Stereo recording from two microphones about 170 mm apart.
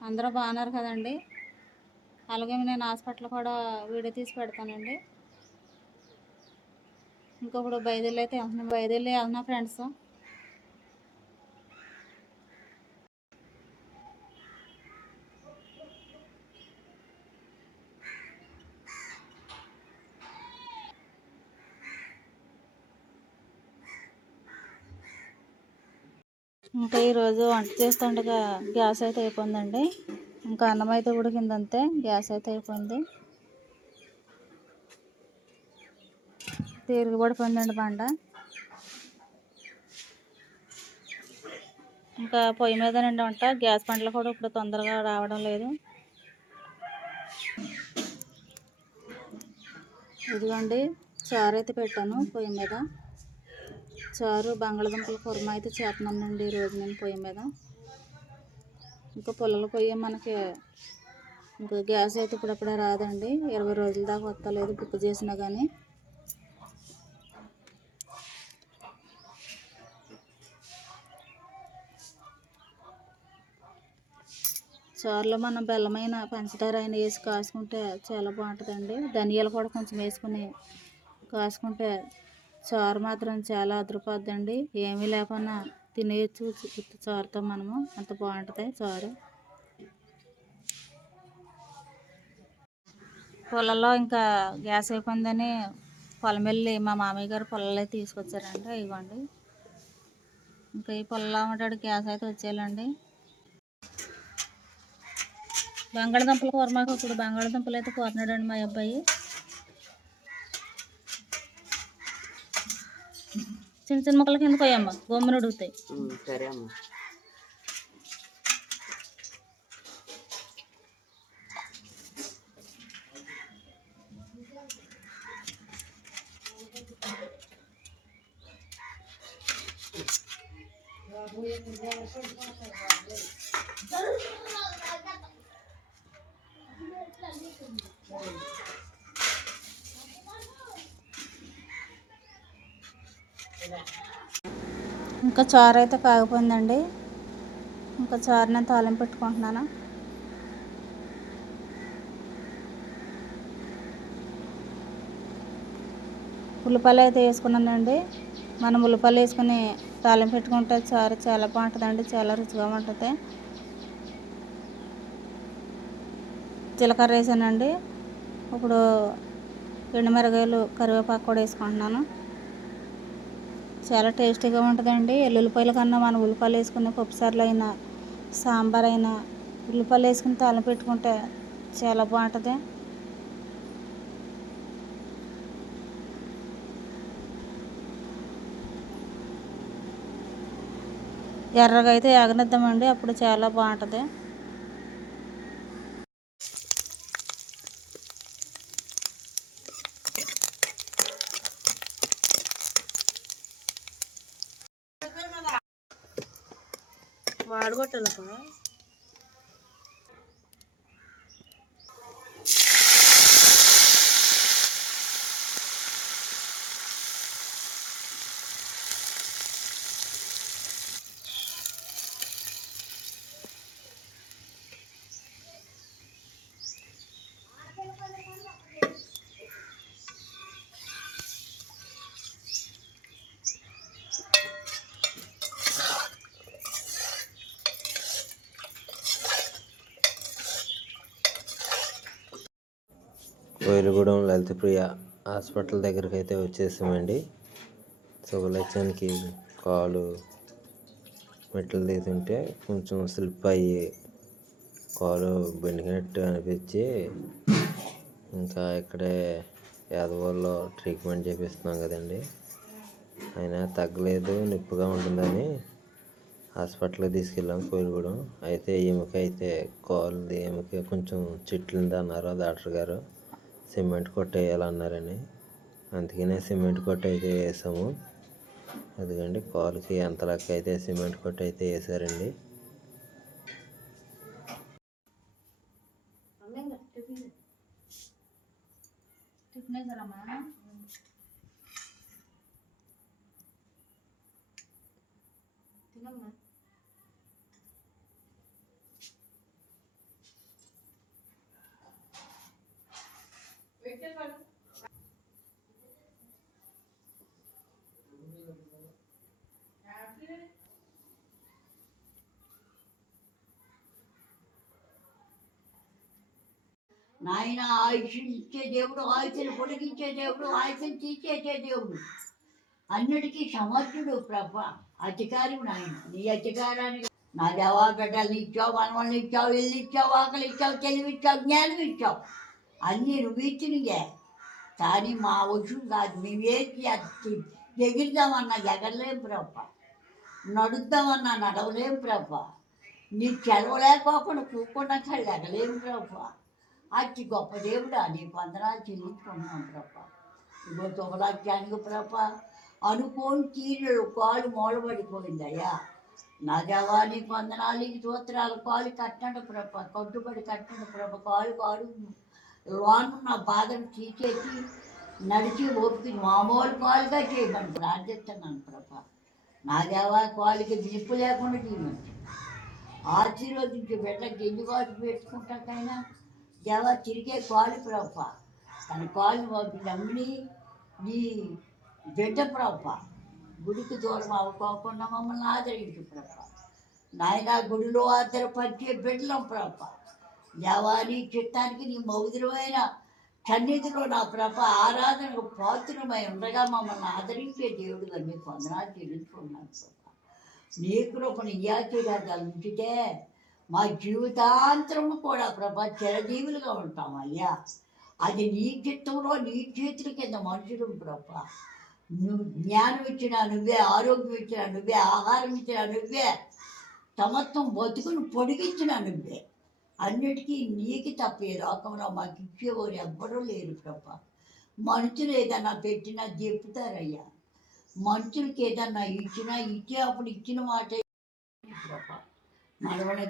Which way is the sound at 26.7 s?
10° right (ahead or behind).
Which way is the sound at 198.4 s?
15° left (ahead or behind).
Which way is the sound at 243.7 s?
Centre (ahead or behind).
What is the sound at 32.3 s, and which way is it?
A woman's voice, 50° right (ahead or behind).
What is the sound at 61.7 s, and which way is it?
A woman's voice, 20° right (ahead or behind).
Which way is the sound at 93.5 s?
Centre (ahead or behind).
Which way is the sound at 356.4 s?
20° left (ahead or behind).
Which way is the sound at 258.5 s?
5° right (ahead or behind).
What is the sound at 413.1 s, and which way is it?
A woman's voice, 30° left (ahead or behind).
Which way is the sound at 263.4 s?
5° right (ahead or behind).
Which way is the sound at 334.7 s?
25° left (ahead or behind).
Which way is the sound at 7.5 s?
Centre (ahead or behind).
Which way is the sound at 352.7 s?
20° left (ahead or behind).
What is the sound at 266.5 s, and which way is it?
Speech, 5° right (ahead or behind).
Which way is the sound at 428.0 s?
25° left (ahead or behind).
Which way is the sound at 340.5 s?
25° left (ahead or behind).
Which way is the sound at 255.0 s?
Centre (ahead or behind).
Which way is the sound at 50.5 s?
20° right (ahead or behind).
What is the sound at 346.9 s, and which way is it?
Speech, 20° left (ahead or behind).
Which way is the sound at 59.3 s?
15° right (ahead or behind).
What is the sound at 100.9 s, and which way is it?
Speech, centre (ahead or behind).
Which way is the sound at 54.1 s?
15° right (ahead or behind).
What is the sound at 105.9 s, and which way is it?
Speech, 5° right (ahead or behind).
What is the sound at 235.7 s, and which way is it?
Cutlery, 10° right (ahead or behind).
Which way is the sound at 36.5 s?
5° right (ahead or behind).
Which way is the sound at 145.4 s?
20° right (ahead or behind).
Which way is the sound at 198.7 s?
Centre (ahead or behind).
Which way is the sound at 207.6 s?
10° left (ahead or behind).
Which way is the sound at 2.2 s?
5° left (ahead or behind).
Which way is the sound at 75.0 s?
15° right (ahead or behind).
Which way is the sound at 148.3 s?
15° right (ahead or behind).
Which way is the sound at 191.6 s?
20° right (ahead or behind).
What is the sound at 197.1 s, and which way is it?
Frying, 5° left (ahead or behind).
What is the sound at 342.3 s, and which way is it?
Speech, 25° left (ahead or behind).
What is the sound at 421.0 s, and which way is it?
A woman's voice, 30° left (ahead or behind).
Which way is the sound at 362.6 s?
25° left (ahead or behind).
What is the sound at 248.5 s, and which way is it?
Speech, 15° left (ahead or behind).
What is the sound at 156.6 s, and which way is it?
A woman's voice, 20° right (ahead or behind).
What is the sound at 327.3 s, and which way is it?
Speech, 25° left (ahead or behind).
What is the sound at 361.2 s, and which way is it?
Speech, 25° left (ahead or behind).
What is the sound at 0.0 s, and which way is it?
A woman's voice, 5° left (ahead or behind).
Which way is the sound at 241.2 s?
10° right (ahead or behind).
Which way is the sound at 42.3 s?
5° right (ahead or behind).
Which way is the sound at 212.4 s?
Centre (ahead or behind).